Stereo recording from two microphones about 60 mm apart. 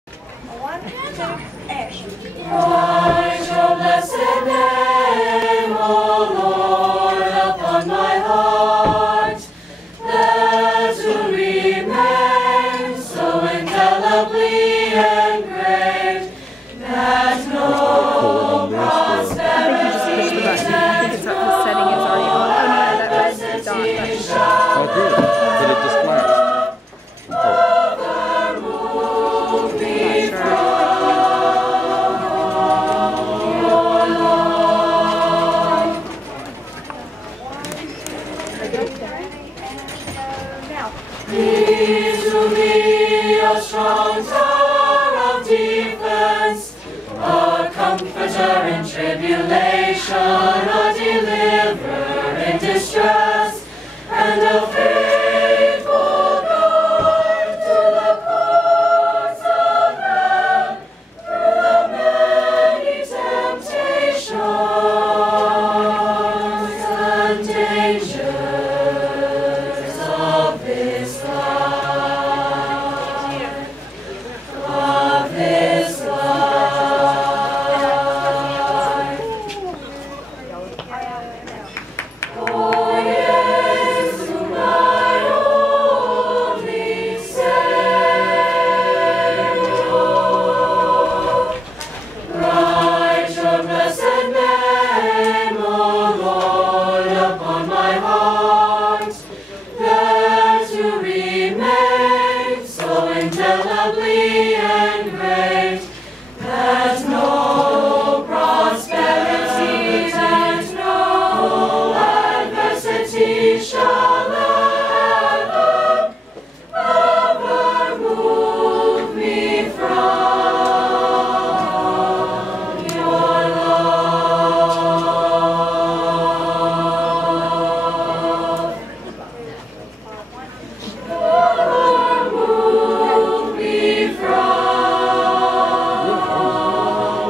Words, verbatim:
Rise, your blessed name, O Lord, upon my heart, that to remain so indelibly engraved, that no prosperity and no adversity shall overmove me from Be to me a strong tower of defense, a comforter in tribulation, a deliverer in distress, and a faithful guide to the courts of man through the many temptations and dangers of this life, of this life. Oh, yes, my only Savior, write your blessed name, O Lord, upon my heart, that to remain so indelibly engraved, that no prosperity and no adversity shall ever, ever move me from your love. Ever move me from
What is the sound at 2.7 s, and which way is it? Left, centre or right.
Choir, centre.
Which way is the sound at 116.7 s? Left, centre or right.
Centre.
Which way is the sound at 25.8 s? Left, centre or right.
Centre.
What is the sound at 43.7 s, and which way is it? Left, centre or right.
Music, centre.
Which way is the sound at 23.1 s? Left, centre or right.
Centre.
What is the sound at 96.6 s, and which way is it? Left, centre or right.
Music, centre.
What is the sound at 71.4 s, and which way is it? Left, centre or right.
Choir, centre.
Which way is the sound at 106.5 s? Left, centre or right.
Centre.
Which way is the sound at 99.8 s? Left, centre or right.
Centre.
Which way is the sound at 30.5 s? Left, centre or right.
Centre.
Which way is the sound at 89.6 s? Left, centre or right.
Centre.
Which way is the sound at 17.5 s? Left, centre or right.
Centre.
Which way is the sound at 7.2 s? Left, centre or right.
Centre.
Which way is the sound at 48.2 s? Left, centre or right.
Centre.